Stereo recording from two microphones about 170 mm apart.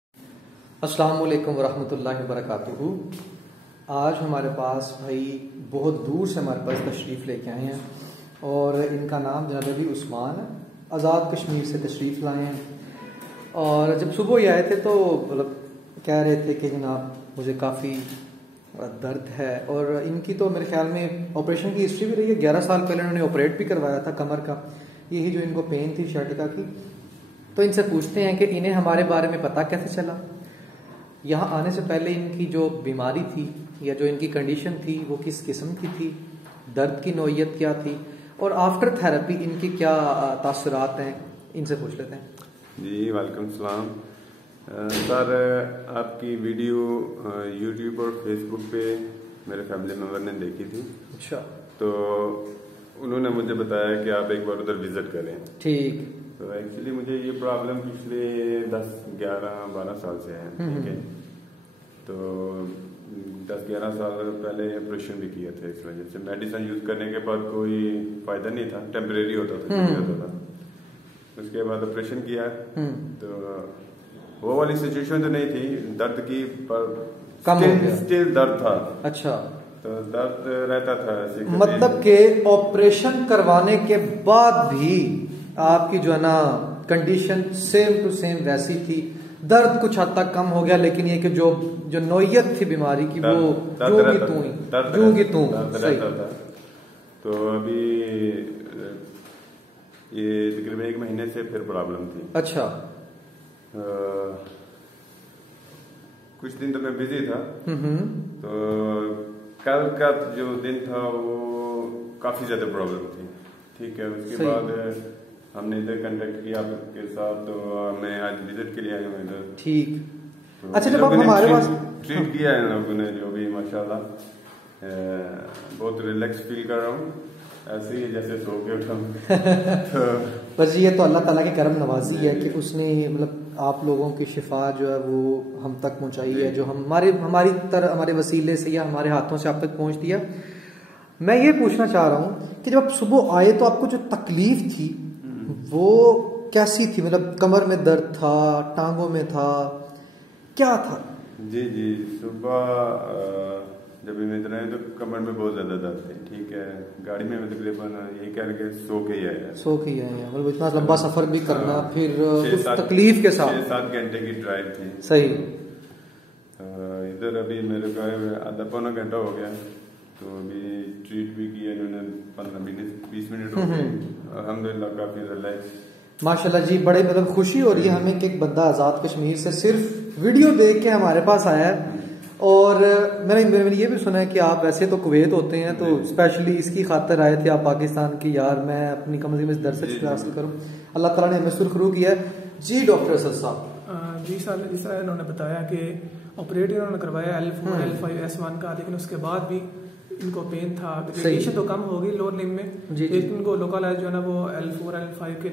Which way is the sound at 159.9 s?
20° right (ahead or behind).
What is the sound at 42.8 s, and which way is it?
Speech, 5° right (ahead or behind).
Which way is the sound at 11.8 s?
20° right (ahead or behind).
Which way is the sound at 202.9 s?
10° right (ahead or behind).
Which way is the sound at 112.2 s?
Centre (ahead or behind).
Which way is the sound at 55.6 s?
10° right (ahead or behind).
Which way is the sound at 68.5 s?
Centre (ahead or behind).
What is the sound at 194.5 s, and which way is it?
A man's voice, 10° right (ahead or behind).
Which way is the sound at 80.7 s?
5° left (ahead or behind).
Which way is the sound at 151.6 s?
Centre (ahead or behind).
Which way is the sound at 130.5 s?
20° right (ahead or behind).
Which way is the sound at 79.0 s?
10° right (ahead or behind).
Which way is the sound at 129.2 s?
15° right (ahead or behind).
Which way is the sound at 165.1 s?
15° right (ahead or behind).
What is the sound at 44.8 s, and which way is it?
Speech, 10° right (ahead or behind).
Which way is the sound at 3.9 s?
10° right (ahead or behind).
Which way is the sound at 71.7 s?
Centre (ahead or behind).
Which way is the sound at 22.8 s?
10° right (ahead or behind).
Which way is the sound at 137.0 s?
10° right (ahead or behind).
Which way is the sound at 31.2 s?
15° right (ahead or behind).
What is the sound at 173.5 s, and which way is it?
A man's voice, 10° right (ahead or behind).